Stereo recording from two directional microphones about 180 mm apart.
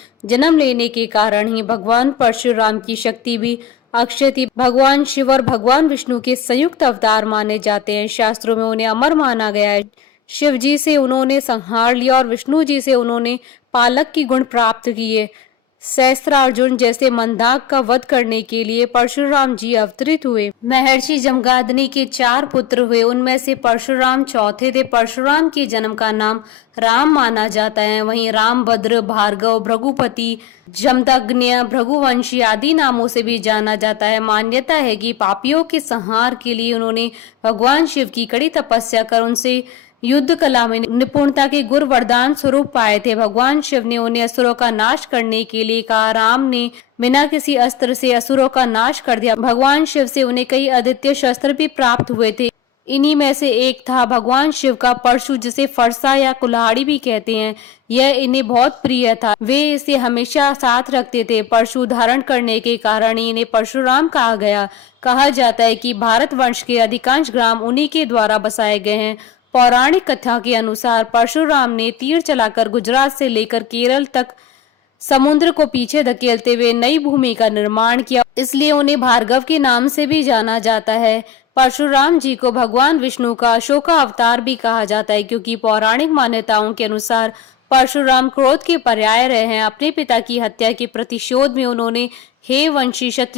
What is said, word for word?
जन्म लेने के कारण ही भगवान परशुराम की शक्ति भी अक्षय थी। भगवान शिव और भगवान विष्णु के संयुक्त अवतार माने जाते हैं। शास्त्रों में उन्हें अमर माना गया है। शिव जी से उन्होंने संहार लिया और विष्णु जी से उन्होंने पालक की गुण प्राप्त किए। सहस्त्रार्जुन जैसे मंदाक का वध करने के लिए परशुराम जी अवतरित हुए। महर्षि जमदग्नि के चार पुत्र हुए, उनमें से परशुराम चौथे थे। परशुराम के जन्म का नाम राम माना जाता है। वहीं रामभद्र, भार्गव, भृगुपति, जमदग्नि, भृगुवंशी आदि नामों से भी जाना जाता है। मान्यता है कि पापियों के संहार के लिए उन्होंने भगवान शिव की कड़ी तपस्या कर उनसे युद्ध कला में निपुणता के गुरु वरदान स्वरूप पाए थे। भगवान शिव ने उन्हें असुरों का नाश करने के लिए कहा। राम ने बिना किसी अस्त्र से असुरों का नाश कर दिया। भगवान शिव से उन्हें कई अद्वितीय शस्त्र भी प्राप्त हुए थे। इन्हीं में से एक था भगवान शिव का परशु, जिसे फरसा या कुल्हाड़ी भी कहते हैं। यह इन्हें बहुत प्रिय था। वे इसे हमेशा साथ रखते थे। परशु धारण करने के कारण इन्हें परशुराम कहा गया। कहा जाता है कि भारतवर्ष के अधिकांश ग्राम उन्हीं के द्वारा बसाए गए हैं। पौराणिक कथा के अनुसार परशुराम ने तीर चलाकर गुजरात से लेकर केरल तक समुद्र को पीछे धकेलते हुए नई भूमि का निर्माण किया, इसलिए उन्हें भार्गव के नाम से भी जाना जाता है। परशुराम जी को भगवान विष्णु का अशोका अवतार भी कहा जाता है, क्योंकि पौराणिक मान्यताओं के अनुसार परशुराम क्रोध के पर्याय रहे हैं। अपने पिता की हत्या के प्रतिशोध में उन्होंने हे वंशी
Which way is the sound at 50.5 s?
35° left (ahead or behind).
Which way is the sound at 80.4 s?
35° left (ahead or behind).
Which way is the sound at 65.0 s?
35° left (ahead or behind).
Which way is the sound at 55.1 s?
35° left (ahead or behind).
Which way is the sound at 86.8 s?
35° left (ahead or behind).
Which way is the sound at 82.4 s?
35° left (ahead or behind).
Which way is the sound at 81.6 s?
15° left (ahead or behind).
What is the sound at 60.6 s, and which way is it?
Speech, 35° left (ahead or behind).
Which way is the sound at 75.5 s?
35° left (ahead or behind).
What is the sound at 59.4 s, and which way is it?
A woman's voice, 15° left (ahead or behind).